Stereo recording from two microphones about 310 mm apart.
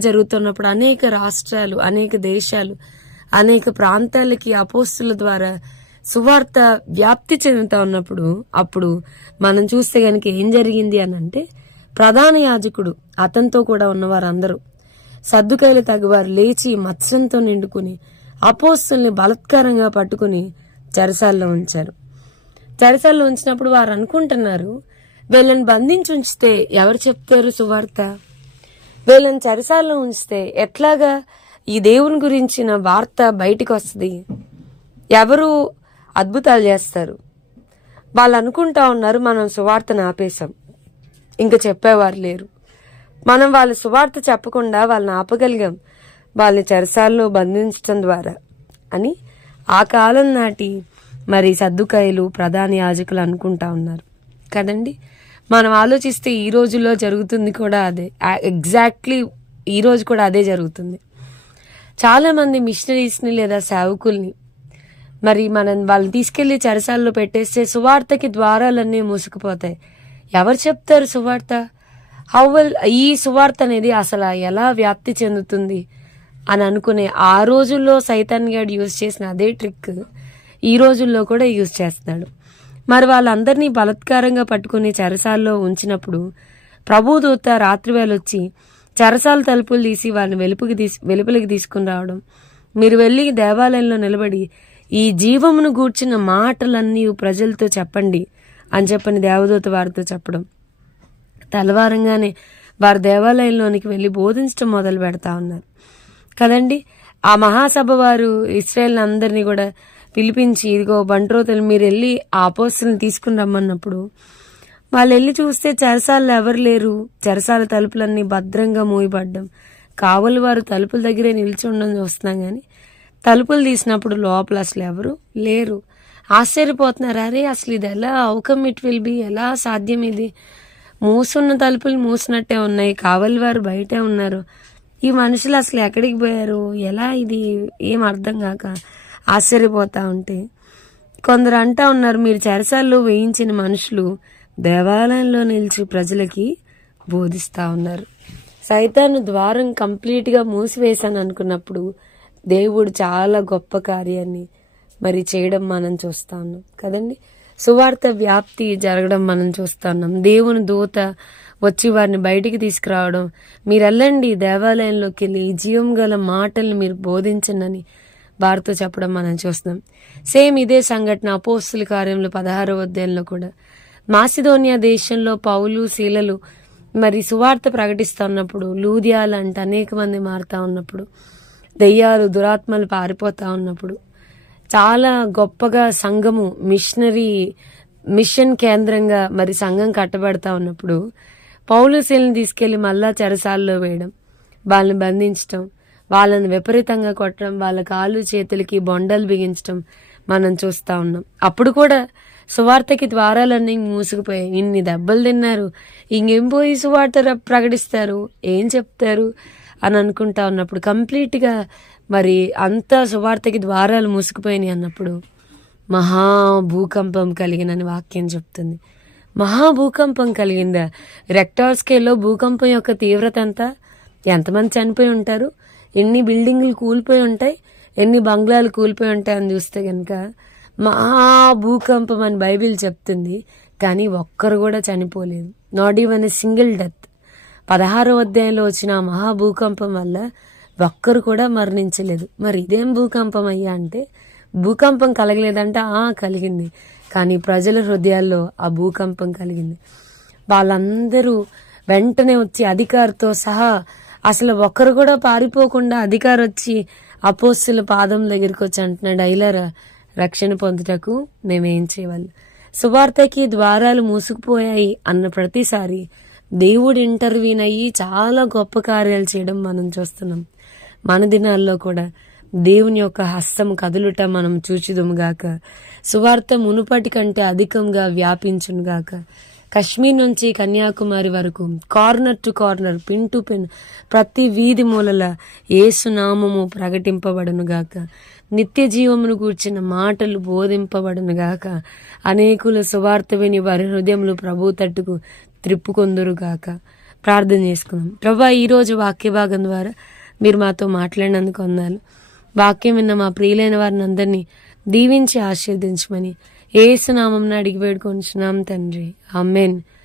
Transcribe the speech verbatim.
జరుగుతున్నప్పుడు అనేక రాష్ట్రాలు, అనేక దేశాలు, అనేక ప్రాంతాలకి అపోస్తుల ద్వారా సువార్త వ్యాప్తి చెందుతా ఉన్నప్పుడు అప్పుడు మనం చూస్తే గనక ఏం జరిగింది అని అంటే, ప్రధాన యాజకుడు అతనితో కూడా ఉన్న వారందరూ సద్దుకాయలు తగ్గవారు లేచి మత్సరంతో నిండుకుని అపోస్తుల్ని బలత్కారంగా పట్టుకుని చెరసాల్లో ఉంచారు. చెరసాల్లో ఉంచినప్పుడు వారు అనుకుంటున్నారు, వీళ్ళని బంధించి ఉంచితే ఎవరు చెప్తారు సువార్త, వీళ్ళని చెరసాల్లో ఉంచితే ఎట్లాగా ఈ దేవుని గురించిన వార్త బయటికి వస్తుంది, ఎవరు అద్భుతాలు చేస్తారు. వాళ్ళు అనుకుంటా ఉన్నారు, మనం సువార్తను ఆపేశాం, ఇంకా చెప్పేవారు లేరు, మనం వాళ్ళ సువార్త చెప్పకుండా వాళ్ళని ఆపగలిగాం వాళ్ళని చెరసాల్లో బంధించడం ద్వారా అని ఆ కాలం నాటి మరి సద్దుకాయలు, ప్రధాన యాజకులు అనుకుంటా ఉన్నారు కదండి. మనం ఆలోచిస్తే ఈ రోజుల్లో జరుగుతుంది కూడా అదే, ఎగ్జాక్ట్లీ ఈ రోజు కూడా అదే జరుగుతుంది. చాలా మంది మిషనరీస్ని లేదా సేవకుల్ని మరి మనం వాళ్ళని తీసుకెళ్లి చెరసాల్లో పెట్టేస్తే సువార్తకి ద్వారాలన్నీ మూసుకుపోతాయి. ఎవరు చెప్తారు సువార్త? హౌ విల్ ఈ సువార్త అనేది అసలు ఎలా వ్యాప్తి చెందుతుంది అని అనుకునే ఆ రోజుల్లో సైతాన్ గాడు యూజ్ చేసిన అదే ట్రిక్ ఈ రోజుల్లో కూడా యూజ్ చేస్తున్నాడు. మరి వాళ్ళందరినీ బలత్కారంగా పట్టుకుని చెరసాల్లో ఉంచినప్పుడు ప్రభుదూత రాత్రివేళ వచ్చి చెరసాల తలుపులు తీసి వాళ్ళని వెలుపుకి తీసి వెలుపలికి తీసుకుని రావడం, మీరు వెళ్ళి దేవాలయంలో నిలబడి ఈ జీవమును గూర్చిన మాటలన్నీ ప్రజలతో చెప్పండి అని చెప్పని దేవదూత వారితో చెప్పడం, తెల్లవారంగానే వారు దేవాలయంలోనికి వెళ్ళి బోధించడం మొదలు పెడతా ఉన్నారు కదండి. ఆ మహాసభ వారు ఇశ్రాయేల్ అందరినీ కూడా పిలిపించి, ఇదిగో బంట్రోతులు మీరు వెళ్ళి ఆ అపోస్తుల్ని తీసుకుని రమ్మన్నప్పుడు వాళ్ళు వెళ్ళి చూస్తే చెరసాలలో ఎవరు లేరు, చెరసాల తలుపులన్నీ భద్రంగా మూయబడ్డం, కావలి వారు తలుపుల దగ్గరే నిలిచి ఉండడం చూస్తున్నాం. కానీ తలుపులు తీసినప్పుడు లోపల అసలు ఎవరు లేరు. ఆశ్చర్యపోతున్నారు, అరే అసలు ఇది ఎలా, అవుకమ్ ఇట్ విల్ బి, ఎలా సాధ్యం ఇది, మూసున్న తలుపులు మూసినట్టే ఉన్నాయి, కావలి వారు బయటే ఉన్నారు, ఈ మనుషులు అసలు ఎక్కడికి పోయారు, ఎలా ఇది ఏం అర్థం కాక ఆశ్చర్యపోతా ఉంటే కొందరు అంటా ఉన్నారు, మీరు చెరసాల్లో వేయించిన మనుషులు దేవాలయంలో నిలిచి ప్రజలకి బోధిస్తా ఉన్నారు. సైతాను ద్వారం కంప్లీట్గా మూసివేశాను అనుకున్నప్పుడు దేవుడు చాలా గొప్ప కార్యాన్ని మరి చేయడం మనం చూస్తా ఉన్నాం కదండి. సువార్త వ్యాప్తి జరగడం మనం చూస్తా ఉన్నాం. దేవుని దూత వచ్చి వారిని బయటికి తీసుకురావడం, మీరు వెళ్ళండి దేవాలయంలోకి వెళ్ళి జీవం గల మాటల్ని మీరు బోధించండి వారితో చెప్పడం మనం చూస్తున్నాం. సేమ్ ఇదే సంఘటన అపోస్తుల కార్యంలో పదహారవ అధ్యాయంలో కూడా మాసిదోనియా దేశంలో పౌలు శీలలు మరి సువార్త ప్రకటిస్తూ ఉన్నప్పుడు, లూదియాలు అంటే అనేక మంది మారుతా ఉన్నప్పుడు, దెయ్యాలు దురాత్మలు పారిపోతా ఉన్నప్పుడు, చాలా గొప్పగా సంఘము మిషనరీ మిషన్ కేంద్రంగా మరి సంఘం కట్టబడతా ఉన్నప్పుడు పౌలు శీలను తీసుకెళ్లి మళ్ళా చెరసాలలో వేయడం, వాళ్ళని బంధించడం, వాళ్ళని విపరీతంగా కొట్టడం, వాళ్ళ కాళ్ళు చేతులకి బొండలు బిగించడం మనం చూస్తా ఉన్నాం. అప్పుడు కూడా సువార్తకి ద్వారాలన్నీ మూసుకుపోయాయి. ఇన్ని దెబ్బలు తిన్నారు, ఇంకేం పోయి సువార్త ప్రకటిస్తారు, ఏం చెప్తారు అని అనుకుంటా ఉన్నప్పుడు కంప్లీట్ గా మరి అంతా సువార్తకి ద్వారాలు మూసుకుపోయినాయి అన్నప్పుడు మహా భూకంపం కలిగినని వాక్యం చెప్తుంది. మహాభూకంపం కలిగిందా? రెక్టార్ స్కేల్లో భూకంపం యొక్క తీవ్రత అంతా, ఎంతమంది చనిపోయి ఉంటారు, ఎన్ని బిల్డింగ్లు కూలిపోయి ఉంటాయి, ఎన్ని బంగ్లాలు కూలిపోయి ఉంటాయి అని చూస్తే కనుక మహాభూకంపం అని బైబిల్ చెప్తుంది. కానీ ఒక్కరు కూడా చనిపోలేదు, not even a single death. పదహారో అధ్యాయంలో వచ్చిన మహాభూకంపం వల్ల ఒక్కరు కూడా మరణించలేదు. మరి ఇదేం భూకంపం అయ్యా అంటే, భూకంపం కలగలేదంటే ఆ కలిగింది, కానీ ప్రజల హృదయాల్లో ఆ భూకంపం కలిగింది. వాళ్ళందరూ వెంటనే వచ్చి అధికారితో సహా, అసలు ఒక్కరు కూడా పారిపోకుండా అధికారి వచ్చి అపోస్తుల పాదం దగ్గరికి వచ్చి అంటున్నాడు, ఐలారా రక్షణ పొందుటకు మేమేం చేయాలి? సువార్తకి ద్వారాలు మూసుకుపోయాయి అన్న ప్రతిసారి దేవుడు ఇంటర్వ్యూన్ అయ్యి చాలా గొప్ప కార్యాలు చేయడం మనం చూస్తున్నాం. మన దినాల్లో కూడా దేవుని యొక్క హస్తం కదులుట మనం చూచుదుముగాక. సువార్త మునుపటి కంటే అధికంగా వ్యాపించునుగాక. కశ్మీర్ నుంచి కన్యాకుమారి వరకు, corner to corner, pin to pin, ప్రతి వీధి మూలల యేసునామము ప్రకటింపబడునుగాక. నిత్య జీవమును గూర్చిన మాటలు బోధింపబడునుగాక. అనేకుల సువార్త విని వారి హృదయములు ప్రభు తట్టుకు త్రిప్పుకొందురుగాక. ప్రార్థన చేసుకుందాం. ప్రభా, ఈరోజు వాక్య భాగం ద్వారా మీరు మాతో మాట్లాడినందుకు వందనాలు. వాక్యం విన్న మా ప్రియులైన వారిని అందరినీ దీవించి ఆశీర్వదించమని యేసు నామమున అడిగి వేడుకొంచున్నాం తండ్రి, ఆమేన్.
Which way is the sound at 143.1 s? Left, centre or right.
Centre.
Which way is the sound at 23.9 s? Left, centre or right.
Centre.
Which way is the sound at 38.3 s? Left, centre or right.
Centre.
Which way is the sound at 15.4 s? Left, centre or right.
Centre.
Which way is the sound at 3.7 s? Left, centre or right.
Centre.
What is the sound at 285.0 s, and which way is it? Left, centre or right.
Speech, centre.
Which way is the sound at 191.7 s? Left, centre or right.
Centre.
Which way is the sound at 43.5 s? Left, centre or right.
Centre.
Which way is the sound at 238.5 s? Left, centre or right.
Centre.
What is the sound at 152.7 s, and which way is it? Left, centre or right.
Speech, centre.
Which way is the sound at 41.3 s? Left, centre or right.
Centre.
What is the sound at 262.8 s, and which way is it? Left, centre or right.
Speech, centre.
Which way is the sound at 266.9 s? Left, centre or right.
Centre.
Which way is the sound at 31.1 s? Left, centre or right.
Centre.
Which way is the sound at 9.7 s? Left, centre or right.
Centre.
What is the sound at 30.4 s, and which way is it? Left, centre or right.
A woman's voice, centre.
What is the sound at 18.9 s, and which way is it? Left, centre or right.
Speech, centre.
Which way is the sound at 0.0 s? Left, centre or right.
Centre.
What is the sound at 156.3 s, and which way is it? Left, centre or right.
A woman's voice, centre.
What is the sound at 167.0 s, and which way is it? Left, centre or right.
Speech, centre.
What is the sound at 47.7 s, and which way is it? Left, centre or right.
A woman's voice, centre.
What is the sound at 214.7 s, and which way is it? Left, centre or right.
A woman's voice, centre.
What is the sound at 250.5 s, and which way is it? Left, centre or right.
A woman's voice, centre.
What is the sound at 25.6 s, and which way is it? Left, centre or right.
A woman's voice, centre.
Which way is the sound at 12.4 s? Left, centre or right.
Centre.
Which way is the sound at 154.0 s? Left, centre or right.
Centre.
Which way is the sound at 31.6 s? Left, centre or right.
Centre.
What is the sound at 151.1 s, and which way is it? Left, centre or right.
A woman's voice, right.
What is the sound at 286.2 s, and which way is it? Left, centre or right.
Speech, centre.